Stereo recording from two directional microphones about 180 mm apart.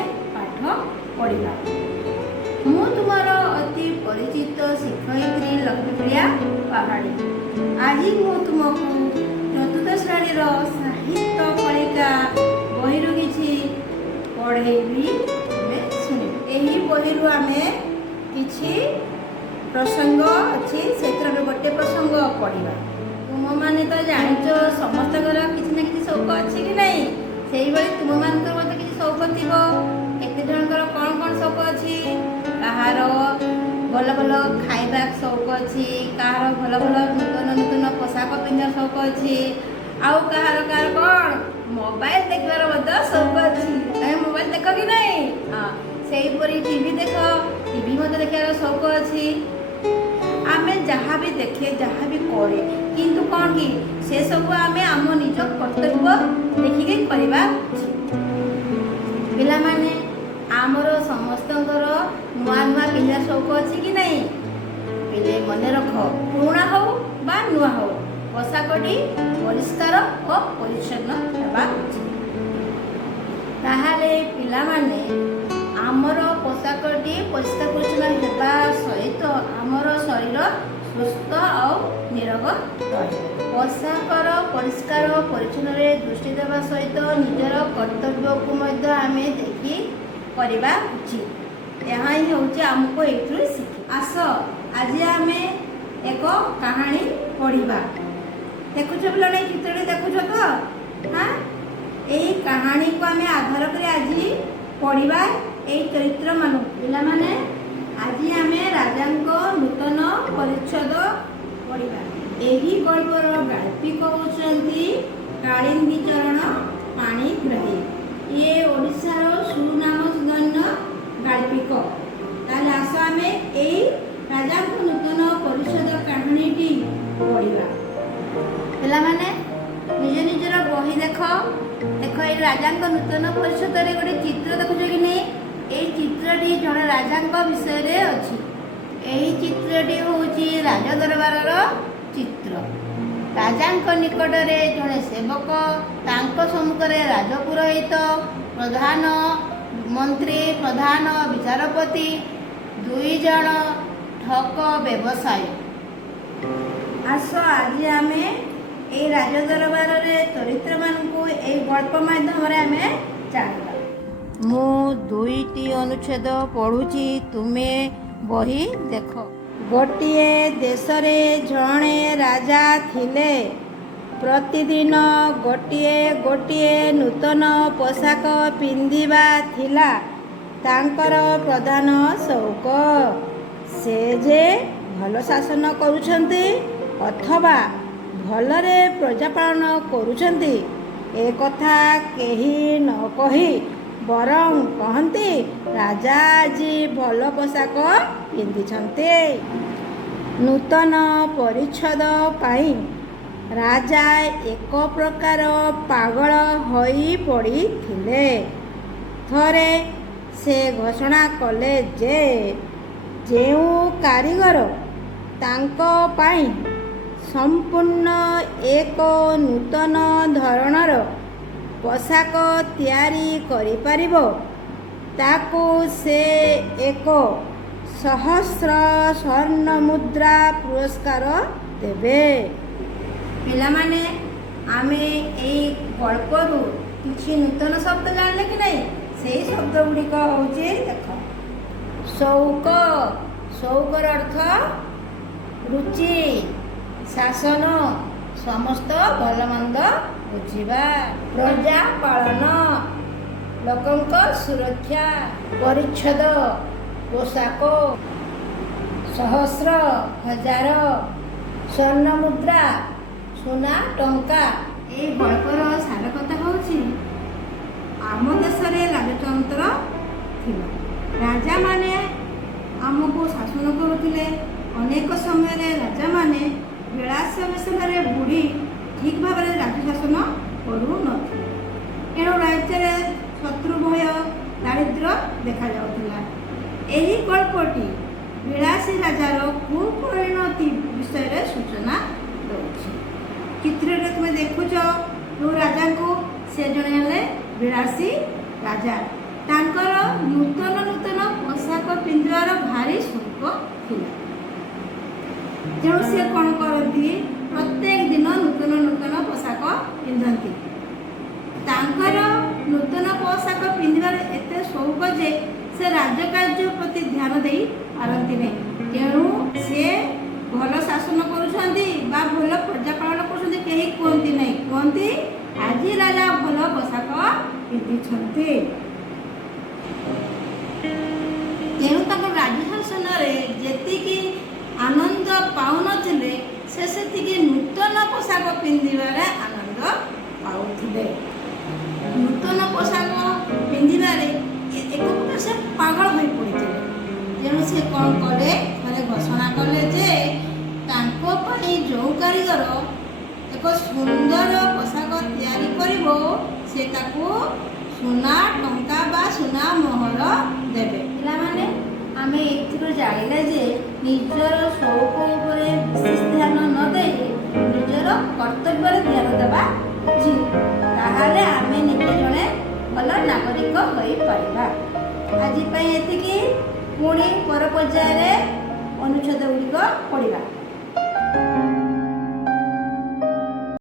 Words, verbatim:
ପାଠ ପଢ଼ିବା। ମୁଁ ତୁମର ଅତି ପରିଚିତ ଶିକ୍ଷୟିତ୍ରୀ ଲକ୍ଷ୍ମୀପ୍ରିୟା ପାହାଡ଼ି। ଆଜି ମୁଁ ତୁମକୁ ଚତୁର୍ଥ ଶ୍ରେଣୀର ସାହିତ୍ୟ କଳିକା ବହିରୁ କିଛି ପଢ଼େଇବି, ତୁମେ ଶୁଣିବ। ଏହି ବହିରୁ ଆମେ କିଛି ପ୍ରସଙ୍ଗ ଅଛି, ସେଥିରେ ଆମେ ଗୋଟେ ପ୍ରସଙ୍ଗ ପଢ଼ିବା। ତୁମମାନେ ତ ଜାଣିଛ ସମସ୍ତଙ୍କର କିଛି ନା କିଛି ସଉକ ଅଛି କି ନାହିଁ? ସେଇଭଳି ତୁମମାନଙ୍କର ମଧ୍ୟ କିଛି ସଉକ ଥିବ। କେତେ ଜଣଙ୍କର କ'ଣ କ'ଣ ସଉକ ଅଛି? କାହାର ଭଲ ଭଲ ଖାଇବା ସଉକ ଅଛି, କାହାର ଭଲ ଭଲ ନୂତନ ନୂତନ ପୋଷାକ ପିନ୍ଧିବା ସଉକ ଅଛି, ଆଉ କାହାର କାହାର କ'ଣ ମୋବାଇଲ ଦେଖିବାର ମଧ୍ୟ ସଉକ ଅଛି। ତମେ ମୋବାଇଲ ଦେଖ କି ନାହିଁ? ହଁ, ସେଇପରି ଟିଭି ଦେଖ, ଟିଭି ମଧ୍ୟ ଦେଖିବାର ସଉକ ଅଛି। ଆମେ ଯାହା ବି ଦେଖେ, ଯାହା ବି କରେ, କିନ୍ତୁ କ'ଣ କି ସେସବୁ ଆମେ ଆମ ନିଜ କର୍ତ୍ତବ୍ୟ ଦେଖିକି କରିବା ଉଚିତ। ପିଲାମାନେ, ଆମର ସମସ୍ତଙ୍କର ନୂଆ ନୂଆ ପିନ୍ଧିବା ସଉକ ଅଛି କି ନାହିଁ? ପିଲେ ମନେ ରଖ, ପୁରୁଣା ହଉ ବା ନୂଆ ହଉ, ପୋଷାକଟି ପରିଷ୍କାର ଓ ପରିଚ୍ଛନ୍ନ ହେବା ଉଚିତ। ତାହେଲେ ପିଲାମାନେ, ଆମର ପୋଷାକଟି ପରିଷ୍କାର ପରିଚ୍ଛନ୍ନ ହେବା ସହିତ ଆମର ଶରୀର ସୁସ୍ଥ ଆଉ ନିରୋଗ ରହିବ। ପୋଷାକର ପରିଷ୍କାର ପରିଚ୍ଛନ୍ନରେ ଦୃଷ୍ଟି ଦେବା ସହିତ ନିଜର କର୍ତ୍ତବ୍ୟକୁ ମଧ୍ୟ ଆମେ ଦେଖି କରିବା ଉଚିତ। ଏହା ହିଁ ହେଉଛି ଆମକୁ ଏଇଥିରୁ ଶିଖି। ଆସ ଆଜି ଆମେ ଏକ କାହାଣୀ ପଢ଼ିବା। ଦେଖୁଛ ପିଲାମାନେ, ଏଇ ଚିତ୍ରଟି ଦେଖୁଛ ତ? ହଁ, ଏହି କାହାଣୀକୁ ଆମେ ଆଧାର କରି ଆଜି ପଢ଼ିବା ଏହି ଚରିତ୍ରମାନଙ୍କୁ। ପିଲାମାନେ, ଆଜି ଆମେ ରାଜାଙ୍କ ନୂତନ ପରିଚ୍ଛଦ ପଢ଼ିବା। ଏହି ଗଳ୍ପର ଗାଳ୍ପିକ ହେଉଛନ୍ତି କାଳିନ୍ଦୀ ଚରଣ ପାଣିଗ୍ରାହୀ। ଇଏ ଓଡ଼ିଶାର ସୁନାମଧନ୍ୟ ଗାଳ୍ପିକ। ତାହେଲେ ଆସ ଆମେ ଏହି ରାଜାଙ୍କ ନୂତନ ପରିଚ୍ଛଦ କାହାଣୀଟି ପଢ଼ିବା। ପିଲାମାନେ, ନିଜ ନିଜର ବହି ଦେଖ। ଦେଖ, ଏଇ ରାଜାଙ୍କ ନୂତନ ପରିଚ୍ଛଦରେ ଗୋଟେ ଚିତ୍ର ଦେଖୁଛ କି ନାହିଁ? ଏହି ଚିତ୍ରଟି ଜଣେ ରାଜାଙ୍କ ବିଷୟରେ ଅଛି। ଏହି ଚିତ୍ରଟି ହେଉଛି ରାଜଦରବାରର ଚିତ୍ର। ରାଜାଙ୍କ ନିକଟରେ ଜଣେ ସେବକ, ତାଙ୍କ ସମ୍ମୁଖରେ ରାଜପୁରୋହିତ, ପ୍ରଧାନ ମନ୍ତ୍ରୀ, ପ୍ରଧାନ ବିଚାରପତି, ଦୁଇ ଜଣ ଠକ ବ୍ୟବସାୟୀ। ଆସ ଆଜି ଆମେ ଏହି ରାଜଦରବାରରେ ଚରିତ୍ରମାନଙ୍କୁ ଏହି ଗଳ୍ପ ମାଧ୍ୟମରେ ଆମେ ଜାଣିବା। ମୁଁ ଦୁଇଟି ଅନୁଚ୍ଛେଦ ପଢ଼ୁଛି, ତୁମେ ବହି ଦେଖ। ଗୋଟିଏ ଦେଶରେ ଜଣେ ରାଜା ଥିଲେ। ପ୍ରତିଦିନ ଗୋଟିଏ ଗୋଟିଏ ନୂତନ ପୋଷାକ ପିନ୍ଧିବା ଥିଲା ତାଙ୍କର ପ୍ରଧାନ ସଉକ। ସେ ଯେ ଭଲ ଶାସନ କରୁଛନ୍ତି ଅଥବା ଭଲରେ ପ୍ରଜାପାଳନ କରୁଛନ୍ତି, ଏ କଥା କେହି ନ କହି ବରଂ କହନ୍ତି ରାଜା ଆଜି ଭଲ ପୋଷାକ ପିନ୍ଧିଛନ୍ତି। ନୂତନ ପରିଚ୍ଛଦ ପାଇଁ ରାଜା ଏକ ପ୍ରକାର ପାଗଳ ହୋଇ ପଡ଼ିଥିଲେ। ଥରେ ସେ ଘୋଷଣା କଲେ ଯେ ଯେଉଁ କାରିଗର ତାଙ୍କ ପାଇଁ ସମ୍ପୂର୍ଣ୍ଣ ଏକ ନୂତନ ଧରଣର ପୋଷାକ ତିଆରି କରିପାରିବ, ତାକୁ ସେ ଏକ ସହସ୍ର ସ୍ୱର୍ଣ୍ଣ ମୁଦ୍ରା ପୁରସ୍କାର ଦେବେ। ପିଲାମାନେ, ଆମେ ଏଇ ଗଳ୍ପରୁ କିଛି ନୂତନ ଶବ୍ଦ ଜାଣିଲେ କି ନାହିଁ? ସେଇ ଶବ୍ଦ ଗୁଡ଼ିକ ହେଉଛି, ଦେଖ, ସଉକ, ସଉକର ଅର୍ଥ ରୁଚି, ଶାସନ, ସମସ୍ତ ଭଲ ମନ୍ଦ ବୁଝିବା, ପ୍ରଜା ପାଳନ, ଲୋକଙ୍କ ସୁରକ୍ଷା, ପରିଚ୍ଛଦ, ପୋଷାକ, ସହସ୍ର, ହଜାର, ସ୍ୱର୍ଣ୍ଣ ମୁଦ୍ରା, ସୁନା ଟଙ୍କା। এই ଗଳ୍ପର ସାର କଥା ହେଉଛି, ଆମ ଦେଶରେ ରାଜତନ୍ତ୍ର ଥିଲା। ରାଜାମାନେ ଆମକୁ ଶାସନ କରୁଥିଲେ। ଅନେକ ସମୟରେ ରାଜାମାନେ ବିଳାସବସରେ ବୁଡ଼ି ଠିକ୍ ଭାବରେ ରାଜ୍ୟ ଶାସନ କରୁନଥିଲେ। ଏଣୁ ରାଜ୍ୟରେ ଶତ୍ରୁ ଭୟ, ଦାରିଦ୍ର୍ୟ ଦେଖାଯାଉଥିଲା। ଏହି ଗଳ୍ପଟି ବିଳାସୀ ରାଜାର କୁପରିଣତି ବିଷୟରେ ସୂଚନା ଦେଉଛି। ଚିତ୍ରରେ ତୁମେ ଦେଖୁଛ ଯେଉଁ ରାଜାଙ୍କୁ, ସେ ଜଣେ ହେଲେ ବିଳାସୀ ରାଜା। ତାଙ୍କର ନୂତନ ନୂତନ ପୋଷାକ ପିନ୍ଧିବାର ଭାରି ସଉକ ଥିଲା। ତେଣୁ ସେ କ'ଣ କରନ୍ତି, ପ୍ରତ୍ୟେକ ଦିନ ନୂତନ ନୂତନ ପୋଷାକ ପିନ୍ଧନ୍ତି। ତାଙ୍କର ନୂତନ ପୋଷାକ ପିନ୍ଧିବାର ଏତେ ସଉକ ଯେ ସେ ରାଜକାର୍ଯ୍ୟ ପ୍ରତି ଧ୍ୟାନ ଦେଇ ପାରନ୍ତି ନାହିଁ। ତେଣୁ ସେ ଭଲ ଶାସନ କରୁଛନ୍ତି ବା ଭଲ ପ୍ରଜା ପାଳନ କରୁଛନ୍ତି କେହି କୁହନ୍ତି ନାହିଁ। କୁହନ୍ତି ଆଜି ରାଜା ଭଲ ପୋଷାକ ପିନ୍ଧିଛନ୍ତି। ତେଣୁ ତାଙ୍କ ରାଜ୍ୟ ଶାସନରେ ଯେତିକି ଆନନ୍ଦ ପାଉନଥିଲେ, ସେ ସେତିକି ନୂତନ ପୋଷାକ ପିନ୍ଧିବାରେ ଆନନ୍ଦ ପାଉଥିଲେ। ନୂତନ ପୋଷାକ ପିନ୍ଧିବାରେ ଏକ ପ୍ରକାର ସେ ପାଗଳ ହୋଇ ପଡ଼ିଥିଲେ। ତେଣୁ ସେ କ'ଣ କଲେ, ଥରେ ଘୋଷଣା କଲେ ଯେ ତାଙ୍କ ପାଇଁ ଯେଉଁ କାରିଗର ଏକ ସୁନ୍ଦର ପୋଷାକ ତିଆରି କରିବ, ସେ ତାକୁ ସୁନା ଟଙ୍କା ବା ସୁନା ମୋହର ଦେବେ। ପିଲାମାନେ, ଆମେ ଏଥିରୁ ଜାଣିଲେ ଯେ ନିଜର ସଉକ ଉପରେ ବିଶେଷ ଧ୍ୟାନ ନ ଦେଇ ନିଜର କର୍ତ୍ତବ୍ୟରେ ଧ୍ୟାନ ଦେବା ଉଚିତ। ତାହେଲେ ଆମେ ନିଜେ ଜଣେ ଭଲ ନାଗରିକ ହୋଇପାରିବା। ଆଜି ପାଇଁ ଏତିକି। ପୁଣି ପର ପର୍ଯ୍ୟାୟରେ ଅନୁଚ୍ଛେଦ ଗୁଡ଼ିକ ପଢ଼ିବା।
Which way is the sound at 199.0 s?
20° left (ahead or behind).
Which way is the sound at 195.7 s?
20° left (ahead or behind).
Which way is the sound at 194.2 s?
20° left (ahead or behind).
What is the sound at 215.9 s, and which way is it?
Music, 25° left (ahead or behind).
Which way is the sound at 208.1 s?
15° left (ahead or behind).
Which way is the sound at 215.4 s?
20° left (ahead or behind).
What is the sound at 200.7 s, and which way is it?
Child singing, 20° left (ahead or behind).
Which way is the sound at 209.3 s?
20° left (ahead or behind).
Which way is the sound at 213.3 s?
20° left (ahead or behind).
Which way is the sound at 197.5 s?
20° left (ahead or behind).